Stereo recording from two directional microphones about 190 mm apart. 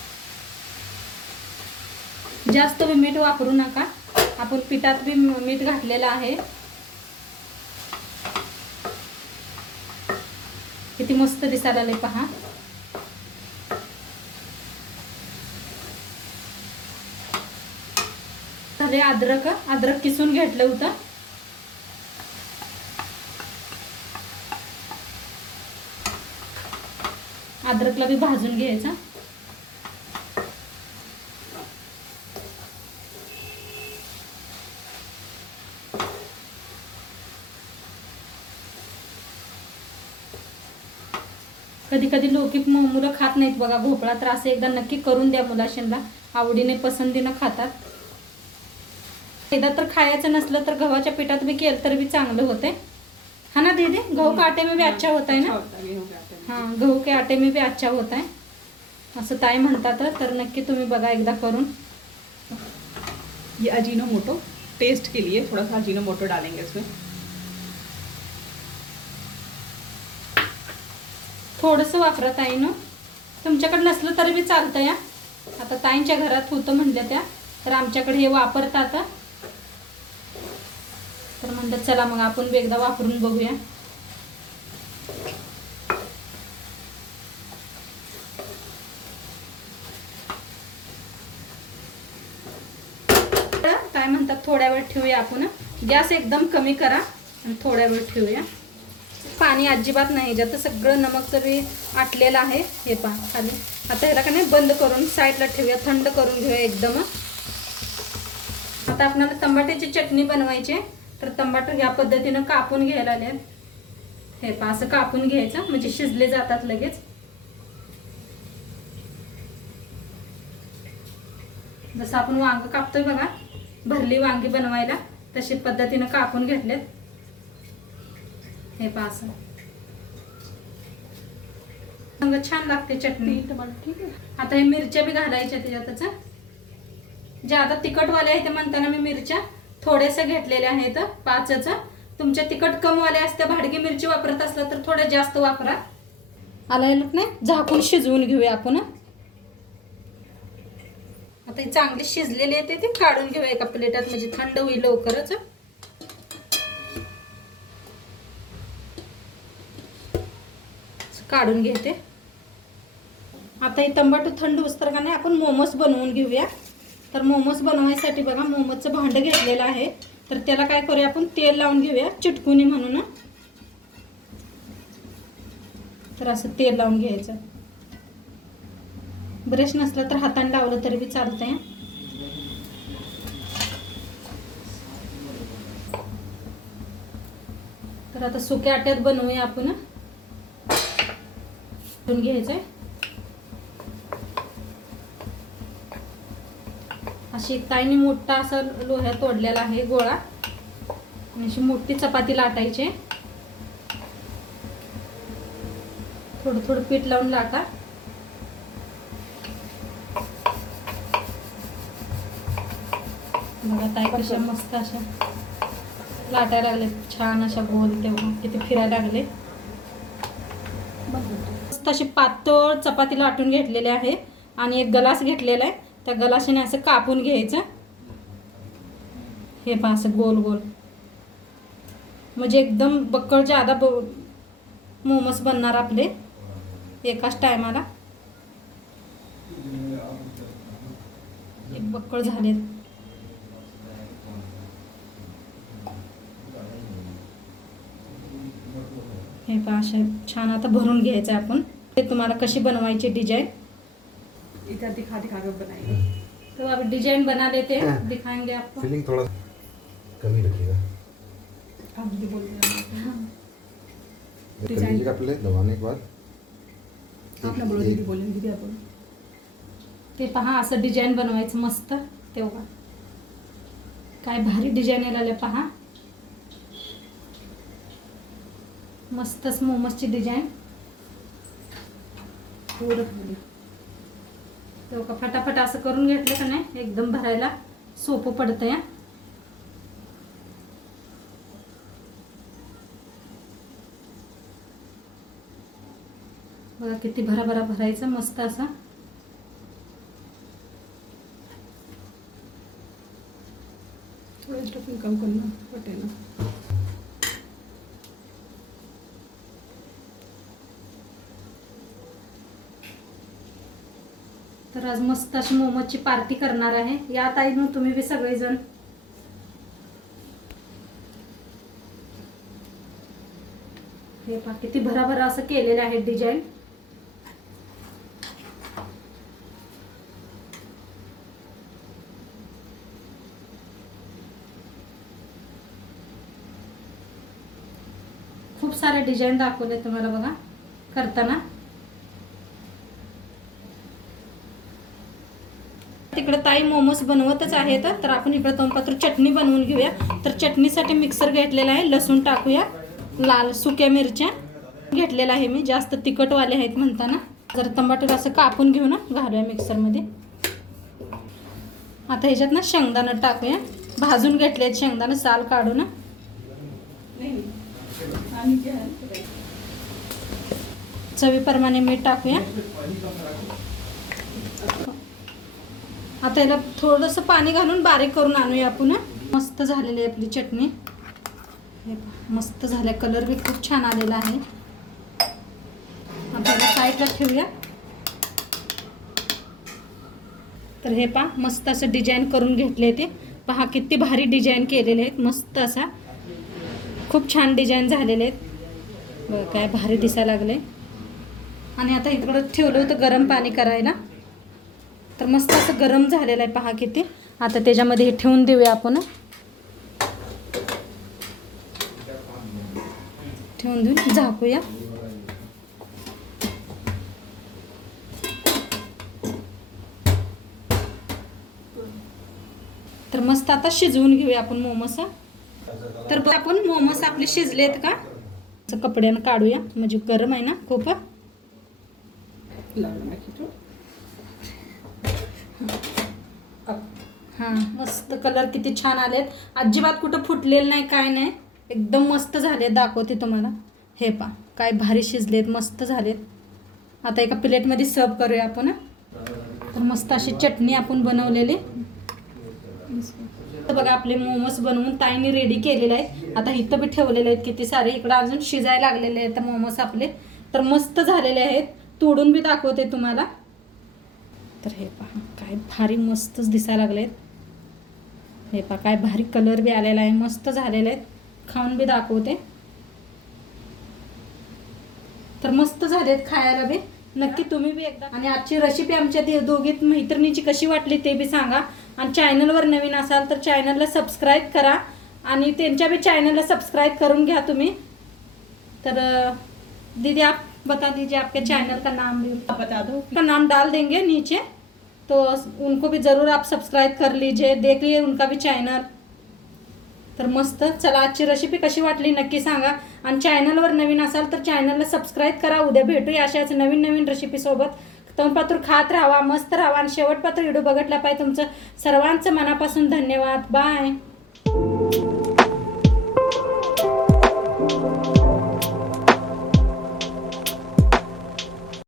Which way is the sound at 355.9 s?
35° left (ahead or behind).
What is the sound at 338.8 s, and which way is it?
A woman's voice, 25° right (ahead or behind).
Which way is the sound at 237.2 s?
35° left (ahead or behind).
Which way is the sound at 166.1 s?
40° left (ahead or behind).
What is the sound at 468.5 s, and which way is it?
A woman's voice, 35° left (ahead or behind).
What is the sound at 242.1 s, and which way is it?
A woman's voice, 40° left (ahead or behind).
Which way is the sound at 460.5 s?
30° right (ahead or behind).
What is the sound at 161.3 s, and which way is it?
A woman's voice, 55° left (ahead or behind).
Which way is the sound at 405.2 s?
50° left (ahead or behind).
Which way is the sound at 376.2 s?
35° left (ahead or behind).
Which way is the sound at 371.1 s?
40° left (ahead or behind).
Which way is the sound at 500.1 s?
35° left (ahead or behind).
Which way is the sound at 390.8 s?
40° left (ahead or behind).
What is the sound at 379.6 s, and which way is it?
A woman's voice, 35° left (ahead or behind).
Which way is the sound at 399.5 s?
40° left (ahead or behind).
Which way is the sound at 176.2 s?
35° left (ahead or behind).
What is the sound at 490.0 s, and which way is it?
A woman's voice, 35° left (ahead or behind).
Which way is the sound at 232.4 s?
30° left (ahead or behind).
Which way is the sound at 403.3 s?
50° left (ahead or behind).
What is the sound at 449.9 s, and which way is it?
A woman's voice, 25° right (ahead or behind).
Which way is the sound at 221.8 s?
30° left (ahead or behind).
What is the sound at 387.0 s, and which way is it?
A woman's voice, 35° left (ahead or behind).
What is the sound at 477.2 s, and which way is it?
A woman's voice, 35° left (ahead or behind).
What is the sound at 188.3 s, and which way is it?
A woman's voice, 15° right (ahead or behind).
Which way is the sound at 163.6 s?
40° left (ahead or behind).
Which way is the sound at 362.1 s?
35° left (ahead or behind).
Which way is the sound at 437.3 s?
40° left (ahead or behind).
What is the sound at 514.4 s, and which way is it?
Music, centre (ahead or behind).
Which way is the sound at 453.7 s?
40° right (ahead or behind).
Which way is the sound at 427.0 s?
50° left (ahead or behind).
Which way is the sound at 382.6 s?
40° left (ahead or behind).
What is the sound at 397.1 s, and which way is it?
A woman's voice, 40° left (ahead or behind).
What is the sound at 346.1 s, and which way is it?
A woman's voice, 40° left (ahead or behind).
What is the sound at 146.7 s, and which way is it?
A woman's voice, 25° left (ahead or behind).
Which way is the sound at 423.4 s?
35° left (ahead or behind).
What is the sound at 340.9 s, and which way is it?
A woman's voice, 20° right (ahead or behind).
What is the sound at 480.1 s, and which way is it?
A woman's voice, 30° left (ahead or behind).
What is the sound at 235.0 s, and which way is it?
A woman's voice, 35° left (ahead or behind).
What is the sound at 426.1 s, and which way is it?
Speech, 45° left (ahead or behind).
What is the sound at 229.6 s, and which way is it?
A woman's voice, 30° left (ahead or behind).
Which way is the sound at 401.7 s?
45° left (ahead or behind).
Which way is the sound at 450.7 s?
25° right (ahead or behind).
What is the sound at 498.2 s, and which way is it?
A woman's voice, 35° left (ahead or behind).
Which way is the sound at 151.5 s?
60° left (ahead or behind).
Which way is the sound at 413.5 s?
50° left (ahead or behind).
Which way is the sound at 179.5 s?
40° left (ahead or behind).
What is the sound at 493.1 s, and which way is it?
A woman's voice, 35° left (ahead or behind).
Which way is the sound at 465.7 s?
35° left (ahead or behind).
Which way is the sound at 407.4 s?
10° left (ahead or behind).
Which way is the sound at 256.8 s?
25° right (ahead or behind).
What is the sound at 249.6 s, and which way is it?
A woman's voice, 35° left (ahead or behind).